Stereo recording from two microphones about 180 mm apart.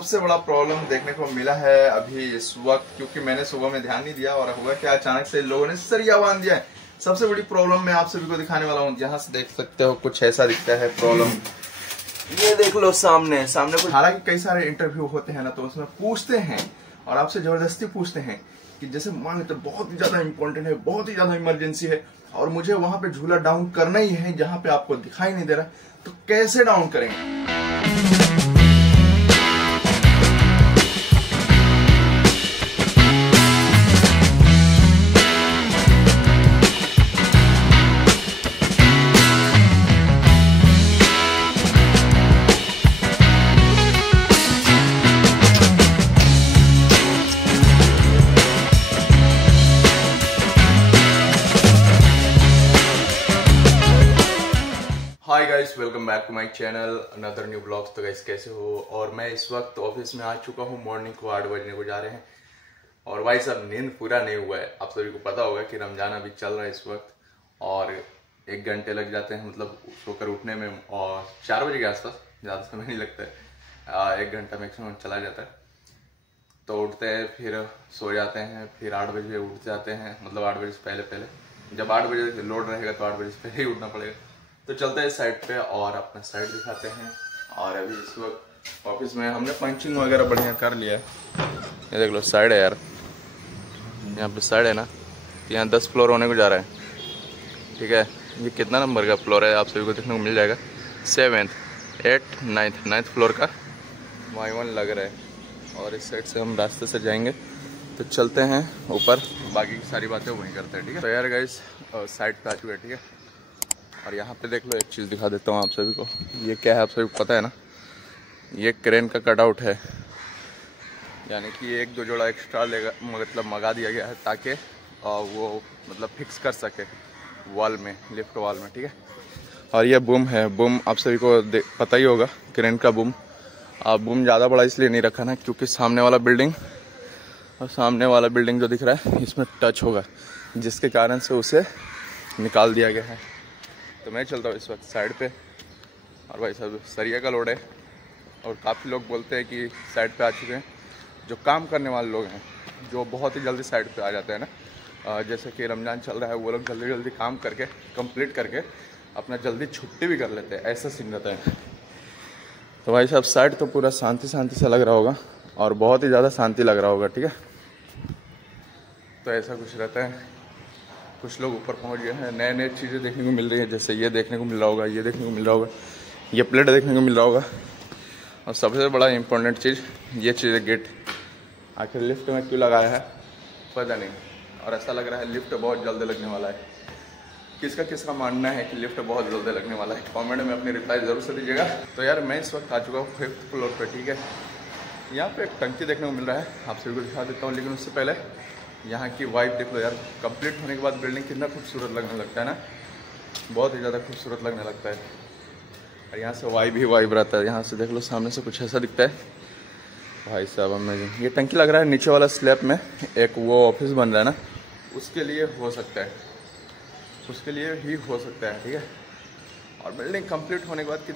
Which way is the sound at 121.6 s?
5° left (ahead or behind).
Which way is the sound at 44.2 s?
Centre (ahead or behind).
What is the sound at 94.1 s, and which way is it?
Speech, 10° right (ahead or behind).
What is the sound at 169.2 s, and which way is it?
Speech, centre (ahead or behind).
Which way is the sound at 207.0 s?
10° right (ahead or behind).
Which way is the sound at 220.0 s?
Centre (ahead or behind).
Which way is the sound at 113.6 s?
Centre (ahead or behind).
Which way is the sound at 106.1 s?
15° left (ahead or behind).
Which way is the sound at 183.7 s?
5° left (ahead or behind).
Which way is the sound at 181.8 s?
25° right (ahead or behind).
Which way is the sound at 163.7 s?
25° right (ahead or behind).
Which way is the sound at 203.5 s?
Centre (ahead or behind).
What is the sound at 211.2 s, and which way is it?
A man's voice, 10° right (ahead or behind).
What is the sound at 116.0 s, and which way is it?
Speech, 15° left (ahead or behind).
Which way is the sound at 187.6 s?
Centre (ahead or behind).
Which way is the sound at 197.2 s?
10° right (ahead or behind).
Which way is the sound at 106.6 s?
10° right (ahead or behind).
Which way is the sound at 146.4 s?
5° left (ahead or behind).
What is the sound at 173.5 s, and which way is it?
A man's voice, 15° left (ahead or behind).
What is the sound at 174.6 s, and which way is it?
A man's voice, 10° right (ahead or behind).